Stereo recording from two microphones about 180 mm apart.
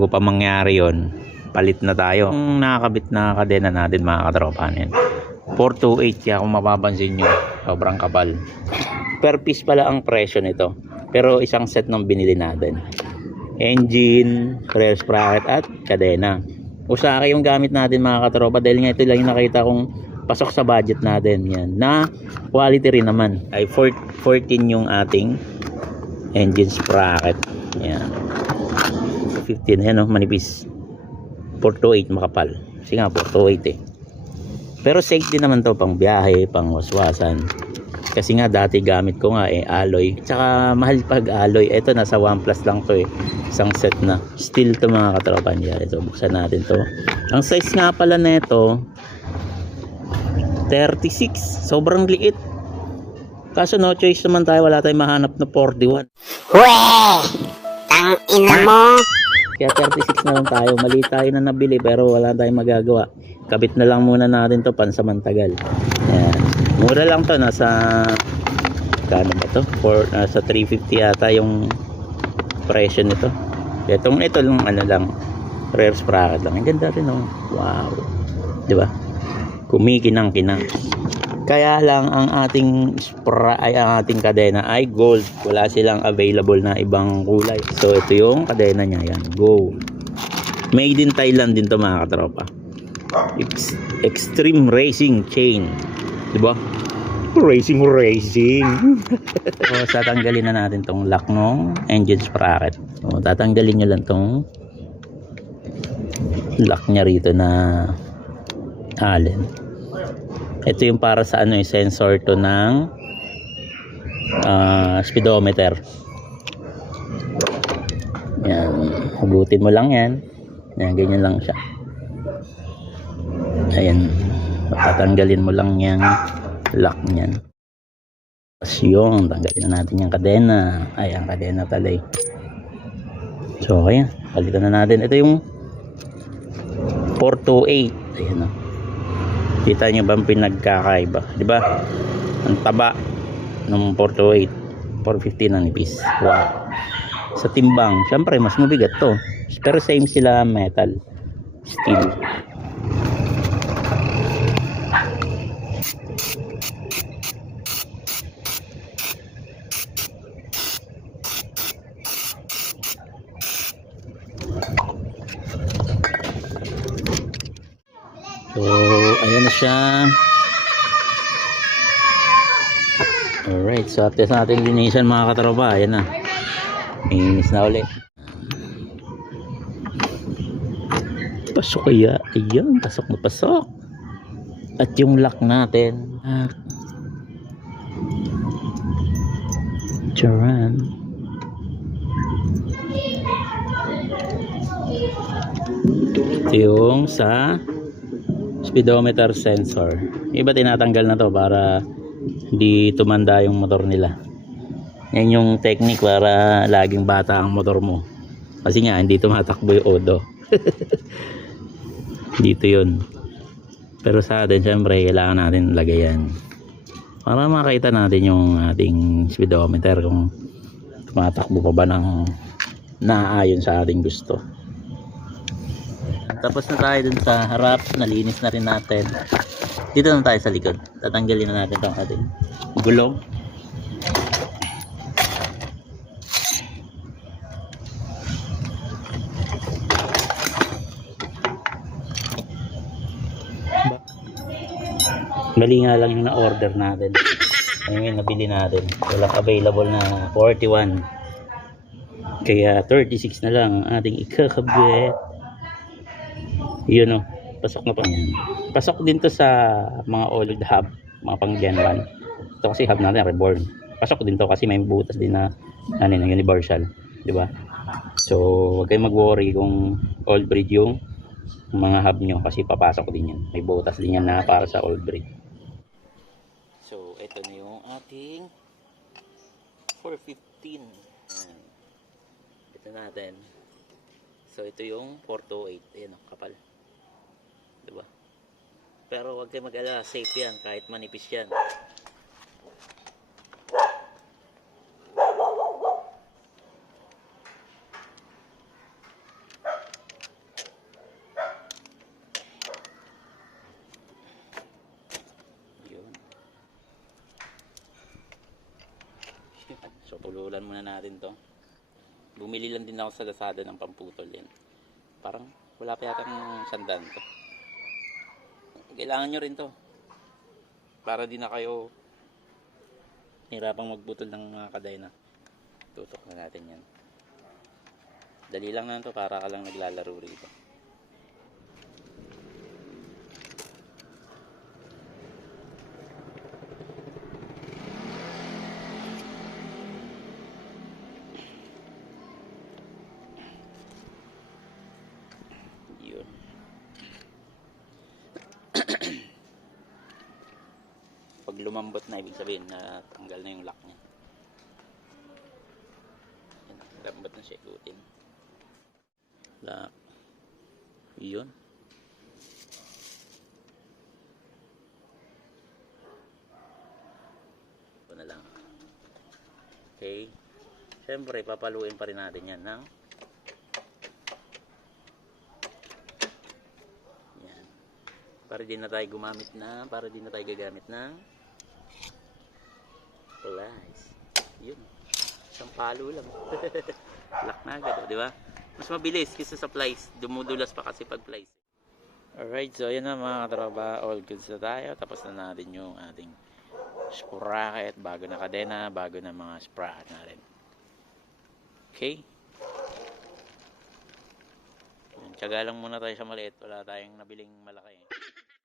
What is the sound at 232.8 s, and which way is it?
Speech, 65° left (ahead or behind).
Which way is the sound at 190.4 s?
35° left (ahead or behind).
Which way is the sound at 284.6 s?
50° right (ahead or behind).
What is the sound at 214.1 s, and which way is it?
Speech, 45° left (ahead or behind).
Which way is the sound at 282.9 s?
50° right (ahead or behind).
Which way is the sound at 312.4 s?
30° right (ahead or behind).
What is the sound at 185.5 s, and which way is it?
Speech, 35° left (ahead or behind).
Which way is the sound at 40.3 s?
20° left (ahead or behind).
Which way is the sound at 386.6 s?
20° right (ahead or behind).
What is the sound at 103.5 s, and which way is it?
Speech, 25° left (ahead or behind).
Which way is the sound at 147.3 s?
20° left (ahead or behind).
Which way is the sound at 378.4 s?
15° right (ahead or behind).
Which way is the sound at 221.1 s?
35° left (ahead or behind).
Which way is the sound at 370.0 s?
15° right (ahead or behind).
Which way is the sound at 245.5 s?
50° left (ahead or behind).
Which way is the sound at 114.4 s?
25° left (ahead or behind).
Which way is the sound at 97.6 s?
10° left (ahead or behind).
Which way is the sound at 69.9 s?
15° left (ahead or behind).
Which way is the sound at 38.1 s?
15° left (ahead or behind).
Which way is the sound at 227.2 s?
35° left (ahead or behind).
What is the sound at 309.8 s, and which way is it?
Speech, 30° right (ahead or behind).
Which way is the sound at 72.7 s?
15° left (ahead or behind).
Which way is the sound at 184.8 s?
50° left (ahead or behind).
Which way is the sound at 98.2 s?
15° left (ahead or behind).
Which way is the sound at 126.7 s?
15° left (ahead or behind).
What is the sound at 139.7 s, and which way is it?
Speech, 20° left (ahead or behind).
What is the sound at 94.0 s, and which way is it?
Speech, 20° left (ahead or behind).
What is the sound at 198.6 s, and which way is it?
Speech, 30° left (ahead or behind).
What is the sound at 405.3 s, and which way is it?
Speech, centre (ahead or behind).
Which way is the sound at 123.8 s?
70° left (ahead or behind).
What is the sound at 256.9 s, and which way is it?
Speech, 50° left (ahead or behind).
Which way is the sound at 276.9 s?
35° right (ahead or behind).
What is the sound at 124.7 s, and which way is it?
Speech, 20° left (ahead or behind).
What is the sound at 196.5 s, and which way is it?
Speech, 40° left (ahead or behind).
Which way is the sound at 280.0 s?
40° right (ahead or behind).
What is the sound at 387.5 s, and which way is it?
Speech, 5° left (ahead or behind).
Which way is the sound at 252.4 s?
50° left (ahead or behind).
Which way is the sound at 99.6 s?
Centre (ahead or behind).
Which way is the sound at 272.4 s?
50° left (ahead or behind).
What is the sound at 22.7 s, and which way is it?
Speech, 10° left (ahead or behind).